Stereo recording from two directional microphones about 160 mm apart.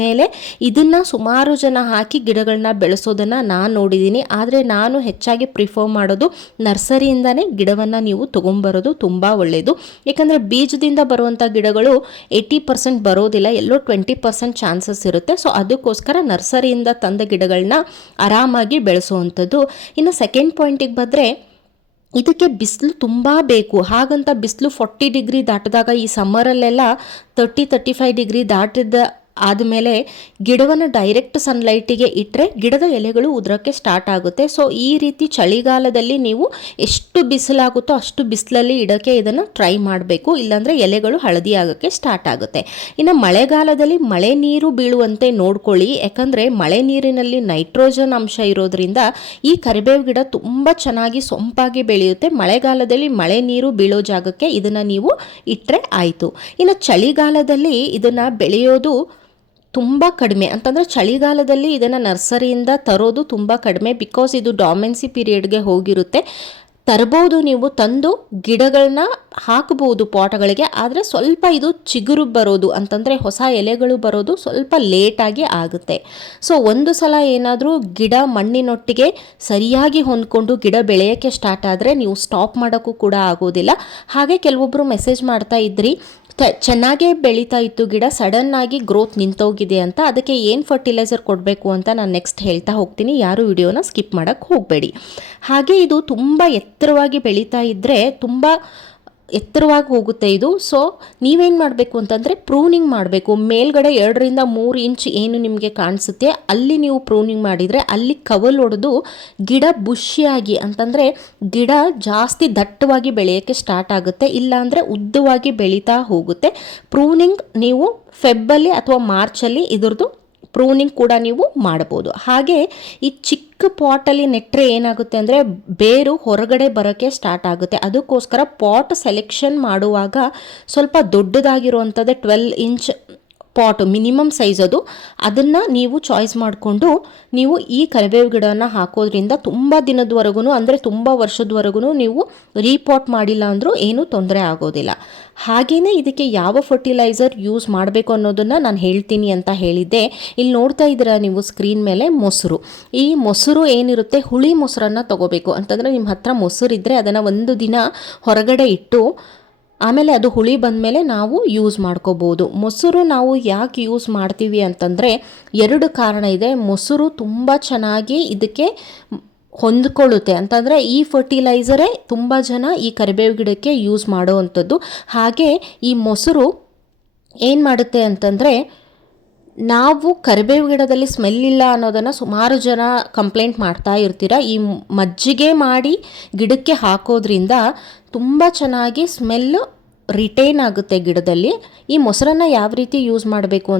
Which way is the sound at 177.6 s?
30° left (ahead or behind).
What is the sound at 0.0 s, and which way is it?
Speech, 50° left (ahead or behind).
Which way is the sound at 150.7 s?
35° left (ahead or behind).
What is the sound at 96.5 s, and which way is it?
A woman's voice, 45° left (ahead or behind).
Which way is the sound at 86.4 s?
40° left (ahead or behind).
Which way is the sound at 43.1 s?
50° left (ahead or behind).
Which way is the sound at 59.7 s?
25° left (ahead or behind).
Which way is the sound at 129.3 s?
35° left (ahead or behind).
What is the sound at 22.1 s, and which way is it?
Speech, 45° left (ahead or behind).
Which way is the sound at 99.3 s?
35° left (ahead or behind).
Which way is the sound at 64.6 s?
40° left (ahead or behind).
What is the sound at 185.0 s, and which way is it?
Speech, 35° left (ahead or behind).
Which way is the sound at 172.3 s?
25° left (ahead or behind).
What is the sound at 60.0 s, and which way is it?
A woman's voice, 40° left (ahead or behind).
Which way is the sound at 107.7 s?
40° left (ahead or behind).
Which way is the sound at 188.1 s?
20° left (ahead or behind).